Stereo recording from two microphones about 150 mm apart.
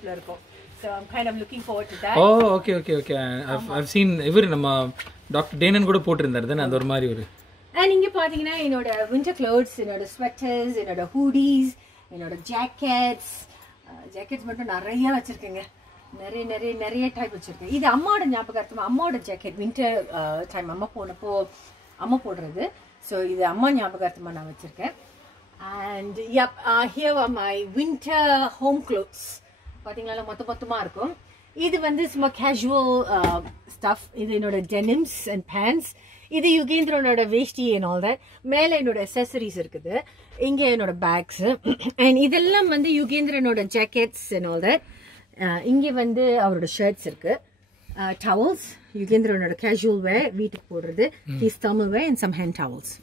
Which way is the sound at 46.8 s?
90° right.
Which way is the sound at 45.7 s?
30° right (ahead or behind).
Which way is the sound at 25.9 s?
10° right (ahead or behind).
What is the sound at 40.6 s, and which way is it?
A woman's voice, 30° right (ahead or behind).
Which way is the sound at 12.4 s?
20° right (ahead or behind).